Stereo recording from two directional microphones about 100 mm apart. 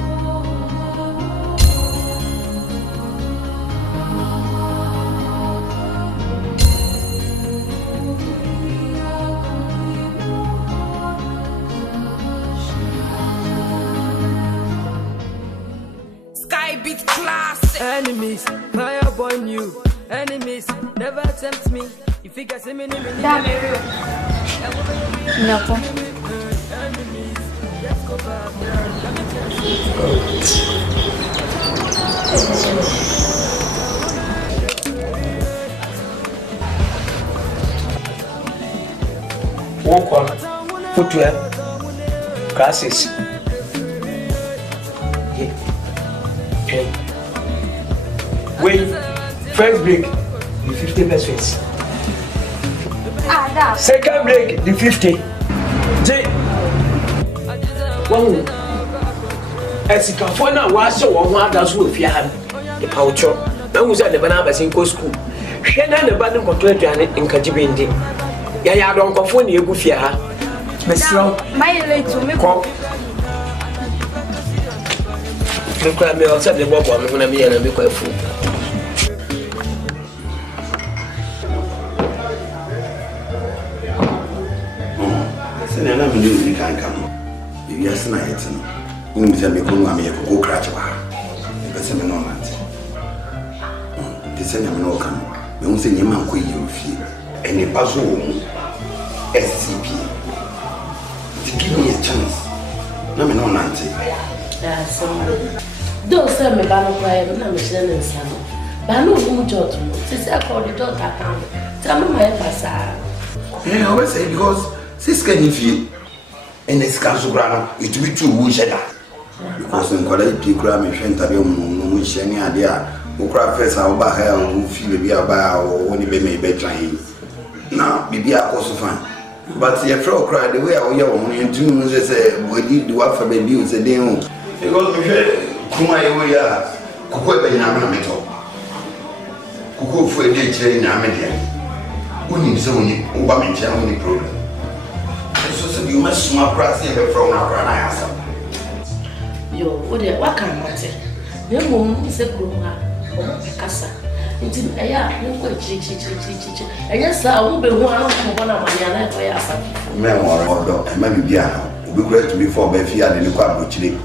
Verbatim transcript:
Skybeat classic. Enemies, fire upon you. Enemies, never tempt me. If you get me, Nako. Walk on footwear classes. Okay. Wait, first break, the fifty pesos. Ah, that. Second break, the fifty. J. One. As you can find out, what's your one that's with your hand. The poucher. Now, who's at the banana in co school? She and the band control in Kajibindi. Yaya don't confond you with your hand. Mister, my late to me. Look at me outside the bob. I'm going to be and be quite full. I never knew you can't come. Yes, and I had to know. You need to make me go crash. But I'm not that. The same I'm not coming. You won't say your man quit you feel. And a puzzle S C P. To give me a chance. No, I'm not Nancy. That's so. Don't send me back up. I'm not saying something. But I know who judge me. Since I called the daughter account, tell me my pastor. Yeah, I always say because. This can if you and this council grana, it will be too wish because in quality gram and Shantabium, which any idea who craft first our back who feel be about or only be made better. Now, maybe I also fine. But your throat cried the way I was and two months say, we did the work for baby who said, because Kumai, we are Kuku Benyamin. Kuku for a day train, Amadian. Who needs only Obama only problem. So you must smart practice from our answer. Yo, what can I say? No one is a groomer or a cassa. Until I am no chichi chichi. And yes, I won't be one of one of my life. I ask. Memoir, and maybe we are great to be for Befi and the Quabuchili.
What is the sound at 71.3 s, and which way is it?
Speech, centre (ahead or behind).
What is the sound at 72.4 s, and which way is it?
Speech, 20° left (ahead or behind).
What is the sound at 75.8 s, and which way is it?
Speech, 5° left (ahead or behind).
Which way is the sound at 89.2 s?
5° left (ahead or behind).